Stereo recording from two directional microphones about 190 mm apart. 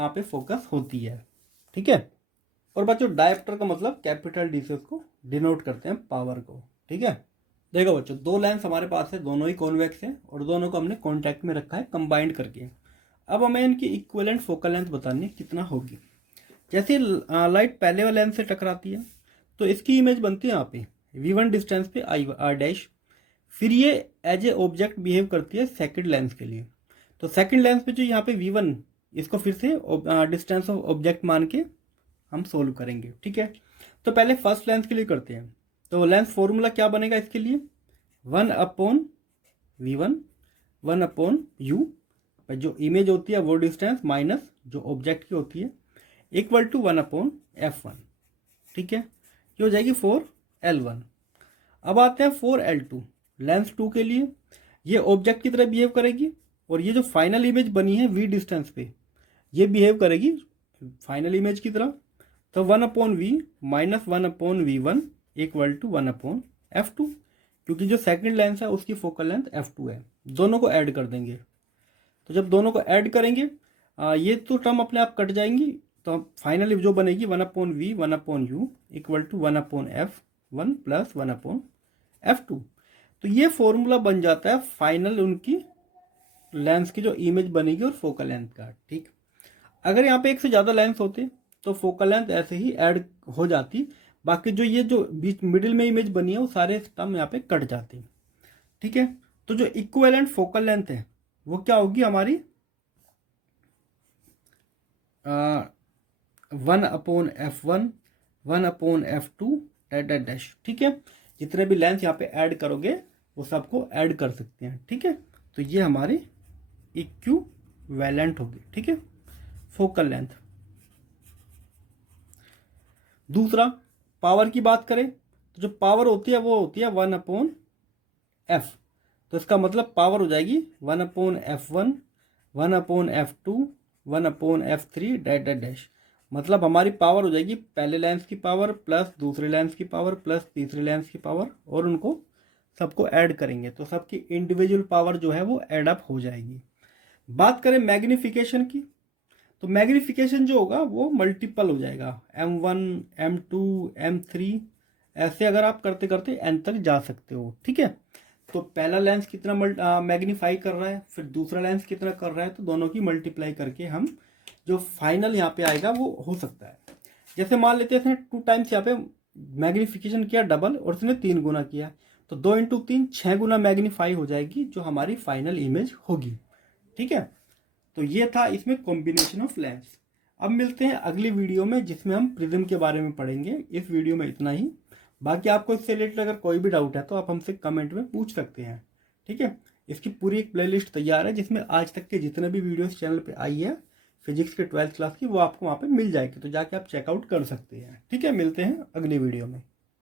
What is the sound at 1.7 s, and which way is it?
Speech, 25° right (ahead or behind).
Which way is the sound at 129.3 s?
30° right (ahead or behind).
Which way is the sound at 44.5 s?
35° right (ahead or behind).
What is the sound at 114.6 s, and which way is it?
Speech, 45° right (ahead or behind).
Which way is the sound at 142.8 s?
50° right (ahead or behind).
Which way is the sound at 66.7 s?
40° right (ahead or behind).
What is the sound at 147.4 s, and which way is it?
Speech, 40° right (ahead or behind).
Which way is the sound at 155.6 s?
35° right (ahead or behind).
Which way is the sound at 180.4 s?
40° right (ahead or behind).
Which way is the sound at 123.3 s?
35° right (ahead or behind).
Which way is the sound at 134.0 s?
30° right (ahead or behind).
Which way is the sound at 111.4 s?
30° right (ahead or behind).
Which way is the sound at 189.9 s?
30° right (ahead or behind).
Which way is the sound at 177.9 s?
40° right (ahead or behind).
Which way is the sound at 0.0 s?
30° right (ahead or behind).